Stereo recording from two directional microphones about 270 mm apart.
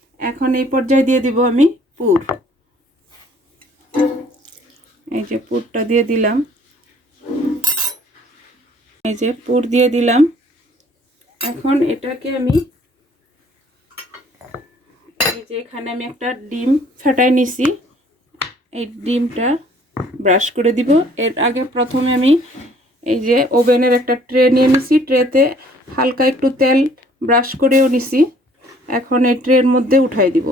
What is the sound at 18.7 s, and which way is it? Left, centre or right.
Speech, right.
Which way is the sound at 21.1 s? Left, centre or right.
Right.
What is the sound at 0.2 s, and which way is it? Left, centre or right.
Speech, right.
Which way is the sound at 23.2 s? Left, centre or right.
Right.